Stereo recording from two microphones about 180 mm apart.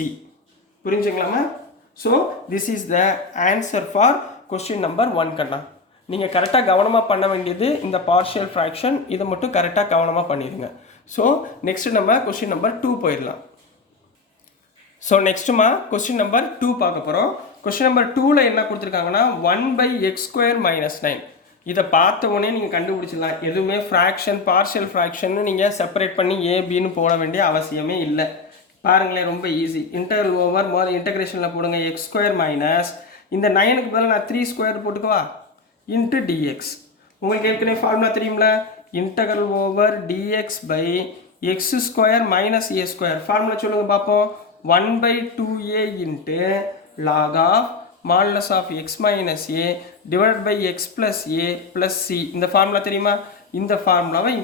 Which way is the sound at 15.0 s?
45° left (ahead or behind).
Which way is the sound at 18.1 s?
55° left (ahead or behind).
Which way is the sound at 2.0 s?
55° left (ahead or behind).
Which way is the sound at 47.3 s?
60° left (ahead or behind).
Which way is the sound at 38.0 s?
60° left (ahead or behind).